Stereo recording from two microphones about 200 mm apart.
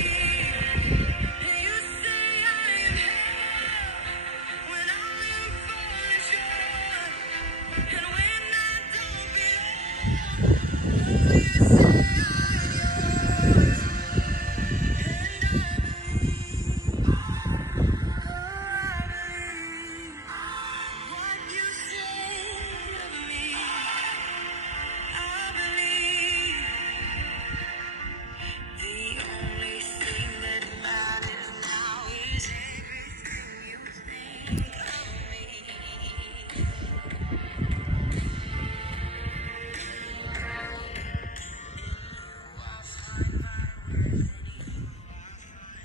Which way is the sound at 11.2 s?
45° right (ahead or behind).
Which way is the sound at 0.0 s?
30° right (ahead or behind).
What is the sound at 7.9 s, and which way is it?
Music, 30° right (ahead or behind).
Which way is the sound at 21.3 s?
40° right (ahead or behind).